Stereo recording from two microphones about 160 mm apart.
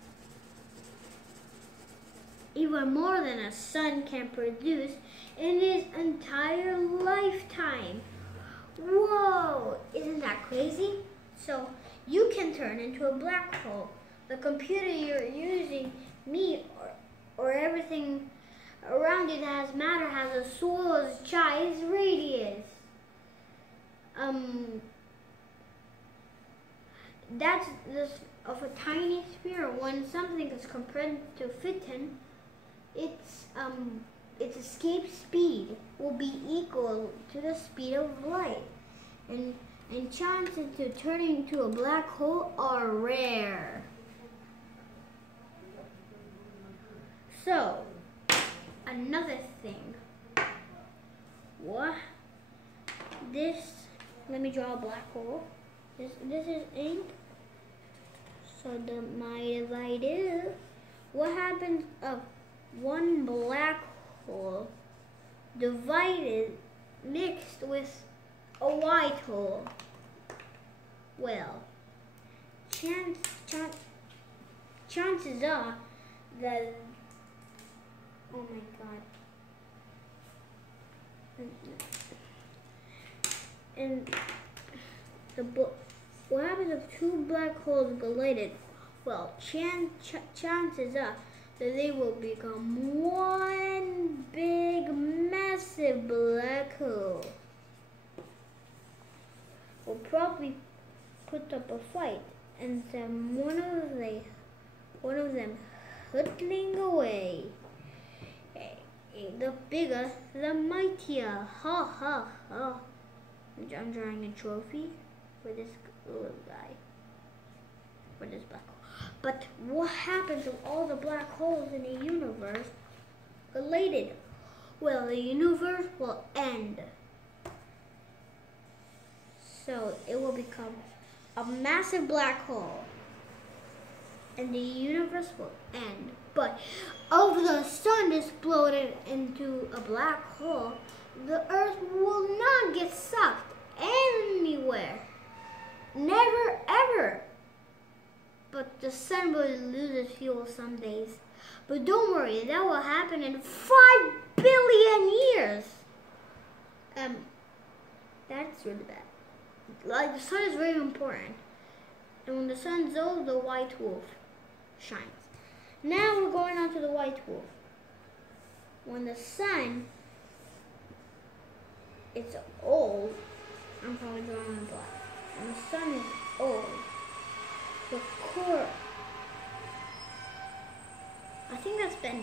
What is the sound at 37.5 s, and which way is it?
A woman's voice, 5° right (ahead or behind).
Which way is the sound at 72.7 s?
5° left (ahead or behind).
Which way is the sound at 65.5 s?
Centre (ahead or behind).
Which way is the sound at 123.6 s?
Centre (ahead or behind).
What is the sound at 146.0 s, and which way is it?
A woman's voice, centre (ahead or behind).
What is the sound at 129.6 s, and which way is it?
A woman's voice, centre (ahead or behind).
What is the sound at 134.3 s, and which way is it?
A woman's voice, 5° left (ahead or behind).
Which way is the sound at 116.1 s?
5° left (ahead or behind).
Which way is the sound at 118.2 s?
5° left (ahead or behind).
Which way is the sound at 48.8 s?
10° right (ahead or behind).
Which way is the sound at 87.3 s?
5° left (ahead or behind).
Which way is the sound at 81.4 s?
10° left (ahead or behind).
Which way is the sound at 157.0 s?
Centre (ahead or behind).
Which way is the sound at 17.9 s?
5° right (ahead or behind).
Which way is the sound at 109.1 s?
Centre (ahead or behind).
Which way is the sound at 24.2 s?
5° right (ahead or behind).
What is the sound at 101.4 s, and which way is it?
A woman's voice, 5° right (ahead or behind).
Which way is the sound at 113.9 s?
5° left (ahead or behind).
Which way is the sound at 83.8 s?
10° left (ahead or behind).